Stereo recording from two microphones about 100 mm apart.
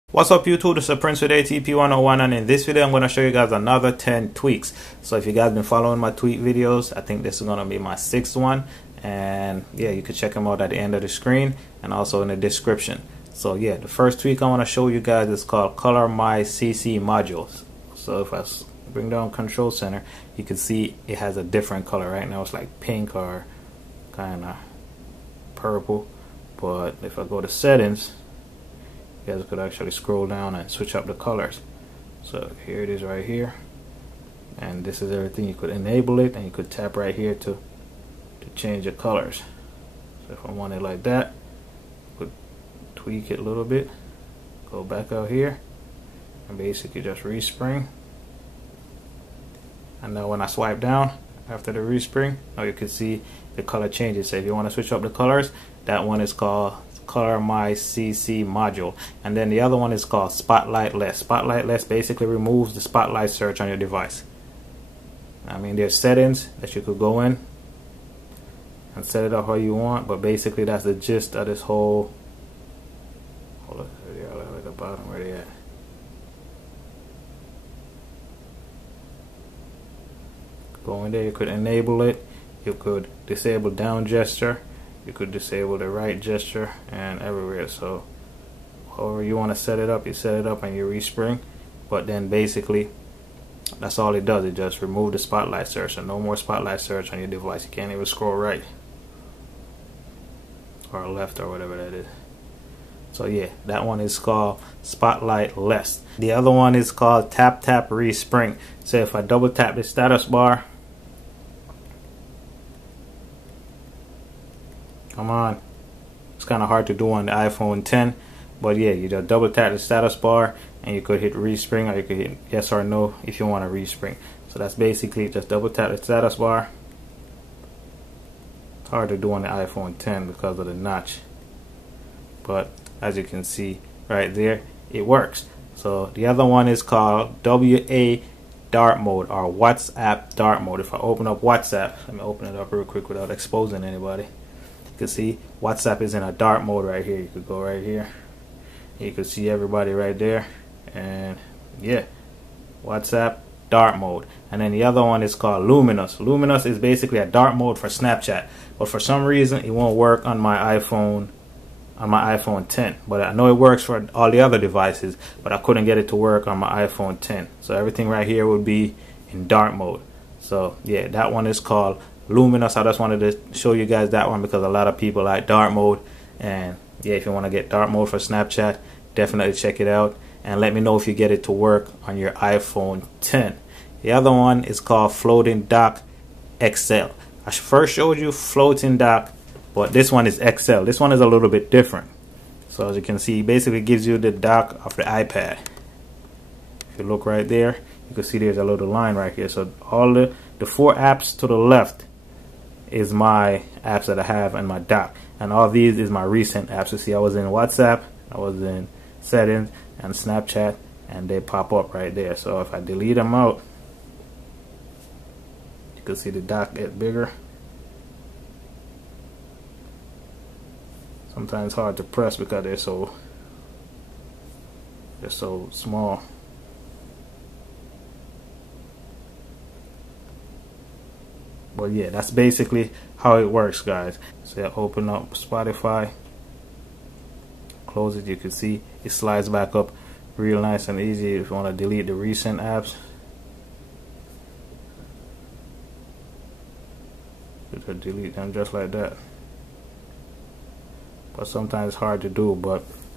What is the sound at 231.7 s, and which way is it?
Speech, 20° right (ahead or behind).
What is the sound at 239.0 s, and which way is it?
Speech, 5° right (ahead or behind).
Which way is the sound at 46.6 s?
15° right (ahead or behind).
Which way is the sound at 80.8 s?
20° right (ahead or behind).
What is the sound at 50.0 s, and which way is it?
Speech, 15° right (ahead or behind).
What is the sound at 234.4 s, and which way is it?
Speech, 20° right (ahead or behind).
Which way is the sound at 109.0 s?
15° right (ahead or behind).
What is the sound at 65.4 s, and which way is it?
Speech, 10° right (ahead or behind).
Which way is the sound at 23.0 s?
15° right (ahead or behind).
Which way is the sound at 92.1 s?
10° right (ahead or behind).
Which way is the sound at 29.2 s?
15° right (ahead or behind).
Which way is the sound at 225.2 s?
20° right (ahead or behind).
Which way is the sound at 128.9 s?
15° right (ahead or behind).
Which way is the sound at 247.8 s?
25° right (ahead or behind).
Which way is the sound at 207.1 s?
20° right (ahead or behind).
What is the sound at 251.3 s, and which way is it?
Speech, 25° right (ahead or behind).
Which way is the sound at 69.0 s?
15° right (ahead or behind).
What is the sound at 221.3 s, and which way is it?
Speech, 20° right (ahead or behind).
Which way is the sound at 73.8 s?
15° right (ahead or behind).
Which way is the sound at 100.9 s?
15° right (ahead or behind).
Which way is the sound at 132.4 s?
5° right (ahead or behind).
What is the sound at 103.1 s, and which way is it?
Speech, 10° right (ahead or behind).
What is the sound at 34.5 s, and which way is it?
Speech, 10° right (ahead or behind).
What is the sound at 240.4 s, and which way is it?
Speech, 20° right (ahead or behind).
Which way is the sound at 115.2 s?
20° right (ahead or behind).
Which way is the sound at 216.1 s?
20° right (ahead or behind).